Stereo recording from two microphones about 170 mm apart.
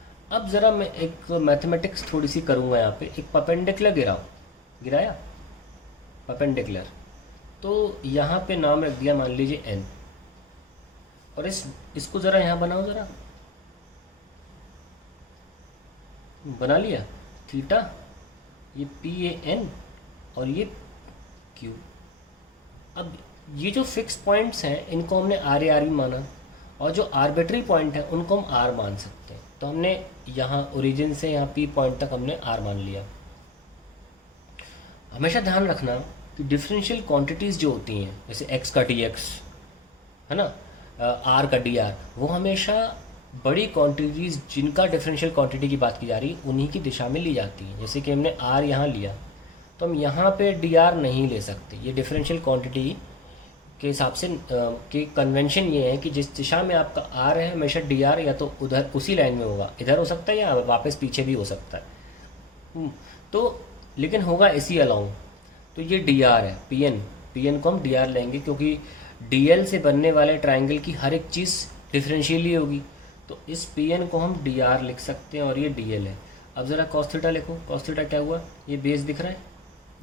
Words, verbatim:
अब ज़रा मैं एक मैथमेटिक्स थोड़ी सी करूँगा यहाँ पे। एक परपेंडिकुलर गिराओ, गिराया परपेंडिकुलर, तो यहाँ पे नाम रख दिया मान लीजिए एन, और इस इसको ज़रा यहाँ बनाओ, ज़रा बना लिया। थीटा ये पी ए एन और ये क्यू। अब ये जो फिक्स पॉइंट्स हैं इनको हमने आर ए आर भी माना, और जो आर्बिट्री पॉइंट है उनको हम आर मान सकते हैं। तो हमने यहाँ ओरिजिन से यहाँ पी पॉइंट तक हमने आर मान लिया। हमेशा ध्यान रखना कि डिफरेंशियल क्वांटिटीज़ जो होती हैं, जैसे एक्स का डी एक्स है ना, आर का डी आर, वो हमेशा बड़ी क्वांटिटीज़ जिनका डिफरेंशियल क्वांटिटी की बात की जा रही है उन्हीं की दिशा में ली जाती है। जैसे कि हमने आर यहाँ लिया तो हम यहाँ पे डी आर नहीं ले सकते। ये डिफरेंशियल क्वांटिटी के हिसाब से कि कन्वेंशन ये है कि जिस दिशा में आपका आर है हमेशा डी आर या तो उधर उसी लाइन में होगा, इधर हो सकता है या वापस पीछे भी हो सकता है, तो लेकिन होगा इसी अलाउंग। तो ये डी आर है, पी एन पी एन को हम डी आर लेंगे क्योंकि डी एल से बनने वाले ट्राइंगल की हर एक चीज़ डिफरेंशियली होगी। तो इस पी एन को हम डी आर लिख सकते हैं और ये डी एल है। अब ज़रा कॉस थीटा लिखो। कॉस थीटा क्या हुआ, ये बेस दिख रहा है,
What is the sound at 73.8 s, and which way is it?
Speech, 55° left (ahead or behind).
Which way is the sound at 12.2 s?
65° left (ahead or behind).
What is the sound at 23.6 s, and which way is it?
A man's voice, 60° left (ahead or behind).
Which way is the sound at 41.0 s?
50° left (ahead or behind).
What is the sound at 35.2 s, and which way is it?
A man's voice, 55° left (ahead or behind).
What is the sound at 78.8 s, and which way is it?
Speech, 55° left (ahead or behind).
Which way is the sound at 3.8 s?
60° left (ahead or behind).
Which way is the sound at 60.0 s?
55° left (ahead or behind).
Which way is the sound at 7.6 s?
55° left (ahead or behind).